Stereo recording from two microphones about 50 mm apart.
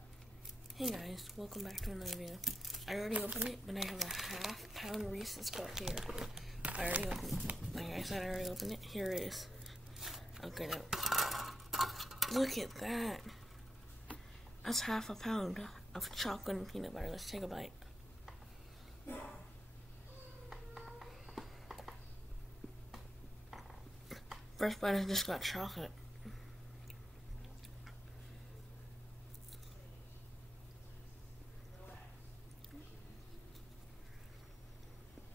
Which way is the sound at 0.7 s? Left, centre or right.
Centre.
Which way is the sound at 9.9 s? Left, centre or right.
Centre.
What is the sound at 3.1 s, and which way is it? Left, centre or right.
Speech, right.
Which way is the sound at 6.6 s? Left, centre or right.
Right.